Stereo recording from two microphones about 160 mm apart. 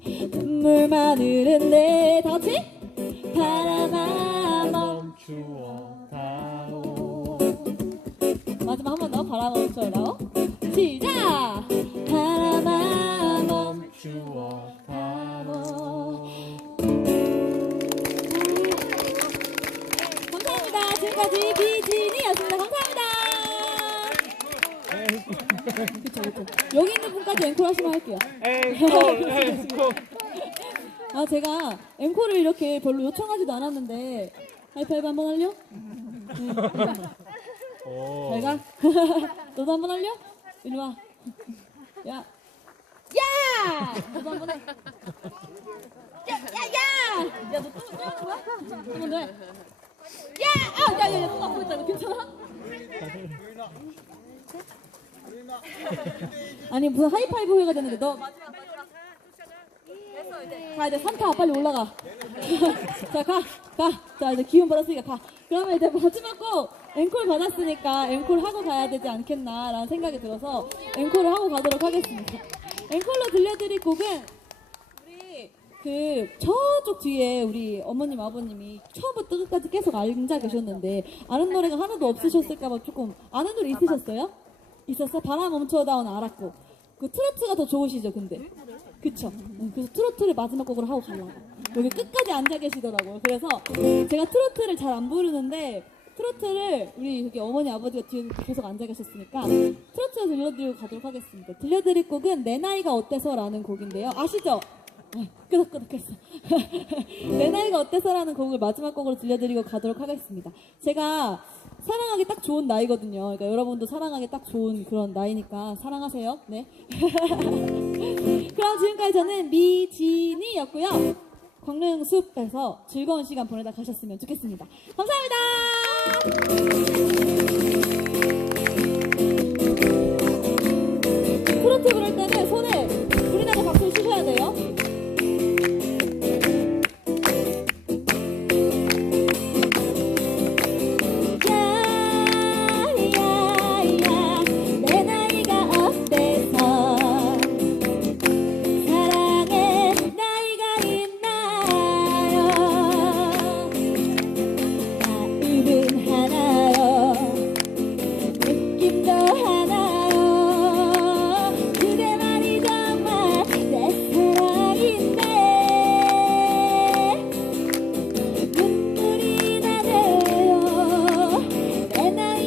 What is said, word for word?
눈물만으른 내 다 같이 바람아 멈추어 다오. 마지막 한 번 더 바람아 멈추어 다오. 시작. 바람아 멈추어 다오. 감사합니다. 지금까지 비진이었습니다. 감사합니다. 그쵸, 그쵸. 여기 있는 분까지 앵콜 하시면 할게요. 앵콜, 앵콜. 아, 제가 앵콜을 이렇게 별로 요청하지도 않았는데 하이파이브 한번 할려? 네. 잘 가? 너도 한번 할려? 이리 와. 야. 야! 너도 한번 해. 야, 야, 야! 야, 너 또, 또 하는 거야? 한번 더 해. 야! 아, 야, 야, 야, 또 아프고 있다. 너 괜찮아? 아니, 무슨 하이파이브 회가 됐는데, 너. 마지막, 마지막. 됐어, 이제. 가, 이제 산타, 빨리 올라가. 자, 가, 가. 자, 이제 기운 받았으니까 가. 그러면 이제 마지막 곡, 앵콜 받았으니까 앵콜 하고 가야 되지 않겠나라는 생각이 들어서 앵콜을 하고 가도록 하겠습니다. 앵콜로 들려드릴 곡은 우리 그 저쪽 뒤에 우리 어머님 아버님이 처음부터 끝까지 계속 앉아 계셨는데 아는 노래가 하나도 없으셨을까봐 조금 아는 노래 있으셨어요? 있었어? 바람 멈춰다오는 알았고 그 트로트가 더 좋으시죠 근데? 그쵸? 그래서 트로트를 마지막 곡으로 하고 가려고 여기 끝까지 앉아 계시더라고요. 그래서 제가 트로트를 잘 안 부르는데 트로트를 우리 여기 어머니 아버지가 뒤에 계속 앉아 계셨으니까 트로트를 들려드리고 가도록 하겠습니다. 들려드릴 곡은 내 나이가 어때서 라는 곡인데요. 아시죠? 끄덕끄덕했어. 내 나이가 어때서 라는 곡을 마지막 곡으로 들려드리고 가도록 하겠습니다. 제가 사랑하기 딱 좋은 나이거든요. 그러니까 여러분도 사랑하기 딱 좋은 그런 나이니까 사랑하세요. 네. 그럼 지금까지 저는 미진이였고요. 광릉숲에서 즐거운 시간 보내다 가셨으면 좋겠습니다. 감사합니다. 트로트 부를 때는 손에 불이나고 박수를 치셔야 돼요. 야야야 내 나이가 어때서 사랑의 나이가 있나요? 마음은 하나요 느낌도 하나요 그대 말이 정말 내 사랑인데 눈물이 나네요 내 나이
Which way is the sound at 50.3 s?
10° right (ahead or behind).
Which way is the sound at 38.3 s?
5° right (ahead or behind).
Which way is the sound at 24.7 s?
75° left (ahead or behind).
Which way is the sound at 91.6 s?
60° left (ahead or behind).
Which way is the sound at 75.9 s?
10° right (ahead or behind).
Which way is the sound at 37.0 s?
50° right (ahead or behind).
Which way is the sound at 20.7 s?
10° right (ahead or behind).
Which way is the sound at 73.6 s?
10° right (ahead or behind).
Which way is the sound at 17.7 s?
65° left (ahead or behind).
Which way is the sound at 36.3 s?
40° right (ahead or behind).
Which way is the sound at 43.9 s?
60° left (ahead or behind).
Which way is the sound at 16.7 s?
10° right (ahead or behind).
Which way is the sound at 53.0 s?
50° right (ahead or behind).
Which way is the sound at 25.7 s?
65° left (ahead or behind).